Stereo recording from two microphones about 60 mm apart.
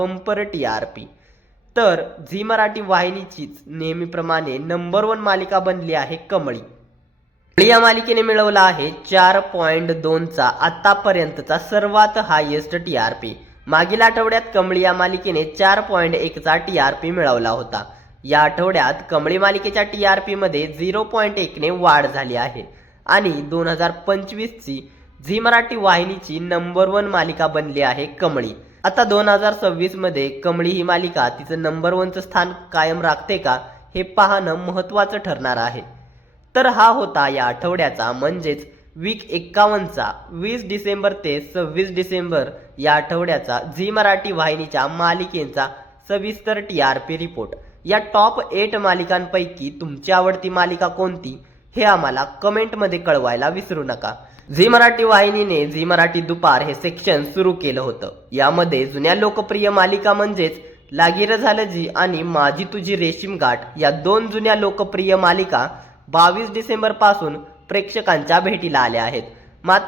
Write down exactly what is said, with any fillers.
Bumper T R P. तर Zee Marathi वाहिनीचीच नेहमीप्रमाणे number one मालिका बनली आहे कमळी. या मालिकेने मिळवला आहे चार पॉईंट दोनचा आतापर्यंतचा सर्वात हायेस्ट टी आर पी. मागील आठवड्यात कमळी या मालिकेने चार पॉईंट एकचा टी आर पी मिळवला होता. या आठवड्यात कमळी मालिकेच्या टी आर पी मध्ये झिरो पॉईंट एकने वाढ झाली आहे आणि दोन हजार पंचवीसची झी मराठी वाहिनीची नंबर वन मालिका बनली आहे कमळी. आता दोन हजार सव्वीस मध्ये कमळी ही मालिका तिचं नंबर वनचं स्थान कायम राखते का हे पाहणं महत्त्वाचं ठरणार आहे. तर हा होता या आठवड्याचा म्हणजेच वीक एक्कावन्नचा वीस डिसेंबर ते सव्वीस डिसेंबर या आठवड्याचा झी मराठी वाहिनीच्या मालिकेचा सविस्तर टी आर पी रिपोर्ट. या टॉप एट मालिकांपैकी तुमची आवडती मालिका कोणती हे आम्हाला कमेंटमध्ये कळवायला विसरू नका. झी मराठी वाहिनीने झी मराठी दुपार हे सेक्शन सुरू केलं होतं. यामध्ये जुन्या लोकप्रिय मालिका म्हणजेच लागीर झालं जी आणि माझी तुझी रेशीम गाठ या दोन जुन्या लोकप्रिय मालिका बावीस डिसेंबर पासून प्रेक्षकांच्या भेटीला आल्या आहेत. मात्र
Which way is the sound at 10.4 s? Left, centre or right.
Right.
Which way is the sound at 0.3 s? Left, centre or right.
Right.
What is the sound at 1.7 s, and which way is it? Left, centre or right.
Speech, right.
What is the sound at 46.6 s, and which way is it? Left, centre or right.
A woman's voice, right.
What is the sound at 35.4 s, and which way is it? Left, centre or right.
A man's voice, right.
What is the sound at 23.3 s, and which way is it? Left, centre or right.
A man's voice, right.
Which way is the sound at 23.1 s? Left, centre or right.
Right.